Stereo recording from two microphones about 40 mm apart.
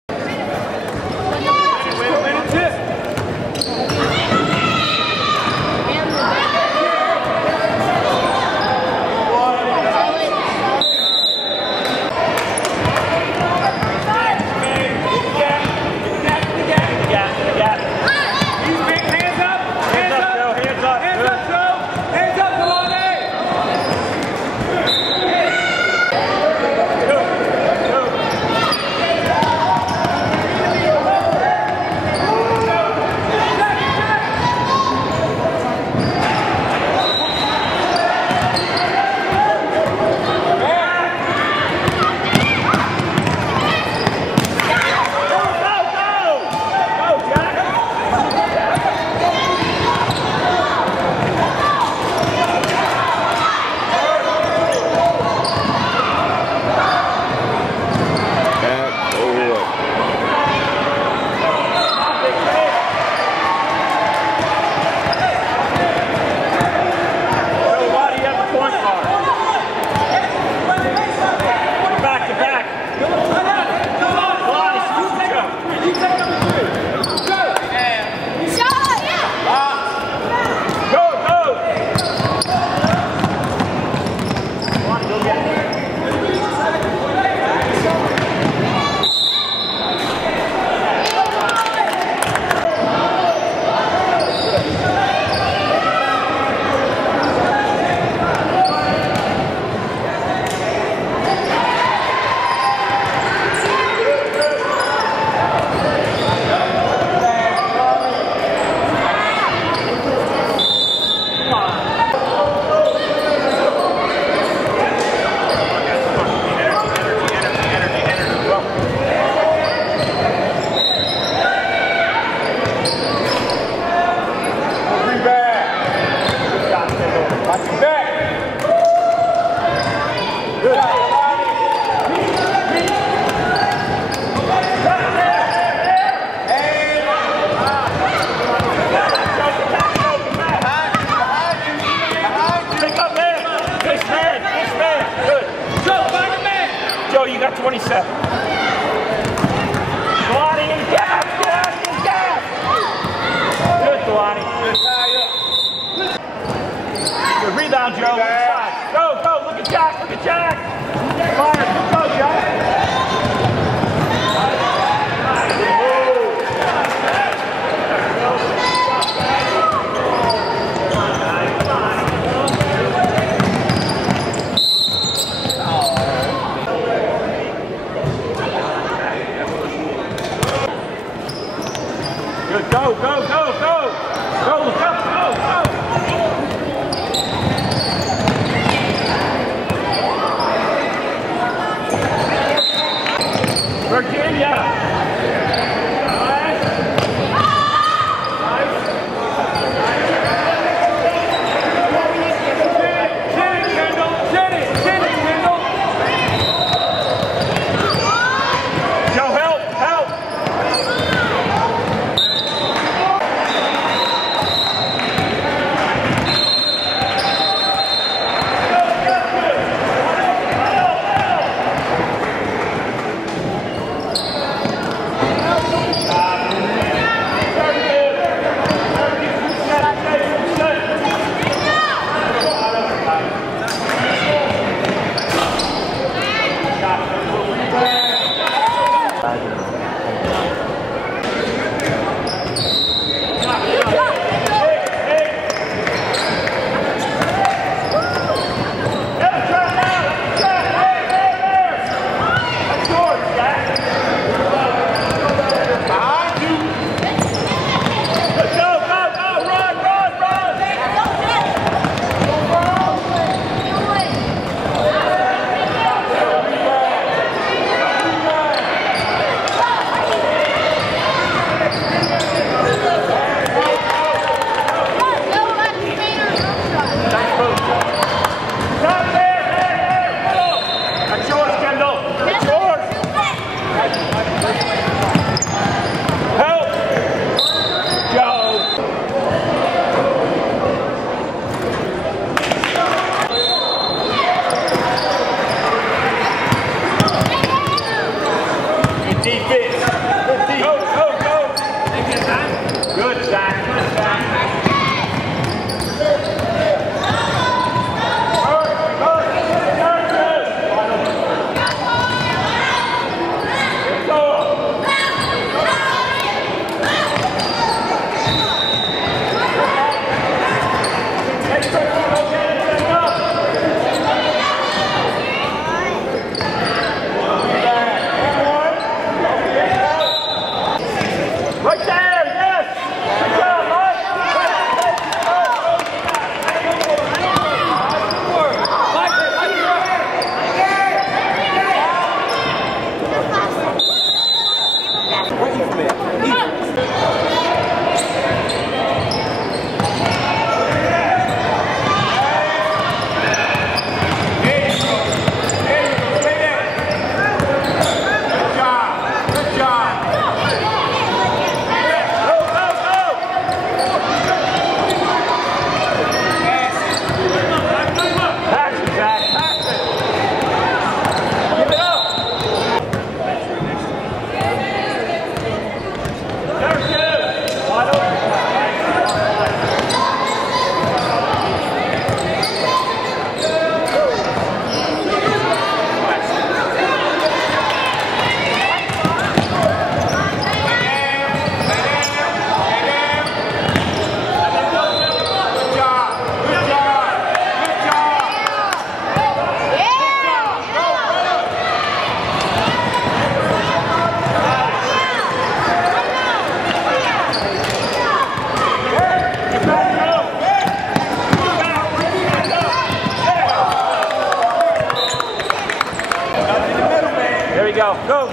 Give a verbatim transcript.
twenty-seven. Kalani in gas, Kalani in gas. Good, Kalani. Good rebound, Joe. Go, go, look at Jack, look at Jack. Fire, go, Jack. Good, go, go, go, go! Go, look up, go, go! Virginia! Nice! Nice! Chin it, Kendall! Chin it, chin it, Kendall! Joe, help, help! Go.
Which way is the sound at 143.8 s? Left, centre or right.
Right.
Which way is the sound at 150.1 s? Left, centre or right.
Centre.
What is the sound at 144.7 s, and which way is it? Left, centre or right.
Basketball bounce, right.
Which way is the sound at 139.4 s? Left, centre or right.
Centre.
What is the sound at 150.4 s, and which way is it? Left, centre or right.
Basketball bounce, right.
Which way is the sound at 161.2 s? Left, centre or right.
Centre.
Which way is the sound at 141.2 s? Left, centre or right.
Left.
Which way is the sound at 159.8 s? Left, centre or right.
Right.